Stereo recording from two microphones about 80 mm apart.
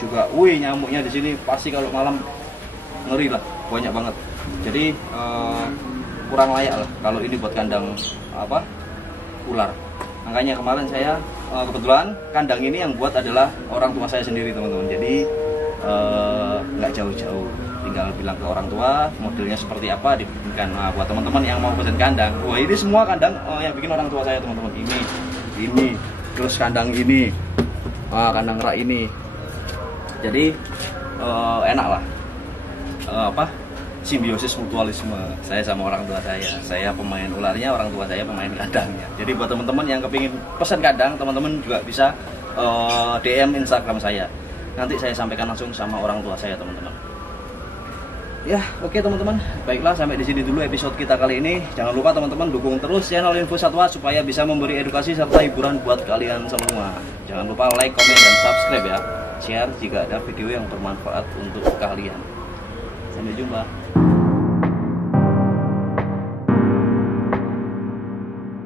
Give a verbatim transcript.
Juga, wih nyamuknya di sini pasti kalau malam ngeri lah, banyak banget. Jadi uh, kurang layak lah kalau ini buat kandang apa ular. Makanya kemarin saya uh, kebetulan kandang ini yang buat adalah orang tua saya sendiri teman-teman. Jadi nggak uh, jauh-jauh, tinggal bilang ke orang tua modelnya seperti apa dibikinkan. Nah, buat teman-teman yang mau pesen kandang, wah ini semua kandang uh, yang bikin orang tua saya teman-teman. Ini, ini, terus kandang ini, uh, kandang rak ini. Jadi uh, enak lah, uh, apa simbiosis mutualisme saya sama orang tua saya. Saya pemain ularnya, orang tua saya pemain kandangnya. Jadi buat teman-teman yang kepingin pesan kandang, teman-teman juga bisa uh, D M Instagram saya. Nanti saya sampaikan langsung sama orang tua saya teman-teman. Ya oke okay, teman-teman, baiklah sampai di sini dulu episode kita kali ini. Jangan lupa teman-teman dukung terus channel Info Satwa supaya bisa memberi edukasi serta hiburan buat kalian semua. Jangan lupa like, komen, dan subscribe ya. Share jika ada video yang bermanfaat untuk kalian. Sampai jumpa.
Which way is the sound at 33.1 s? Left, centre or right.
Centre.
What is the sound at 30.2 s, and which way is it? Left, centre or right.
Speech, left.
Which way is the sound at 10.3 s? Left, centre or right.
Left.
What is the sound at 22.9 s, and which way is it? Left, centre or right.
Speech, centre.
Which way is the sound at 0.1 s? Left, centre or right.
Left.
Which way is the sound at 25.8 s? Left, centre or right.
Left.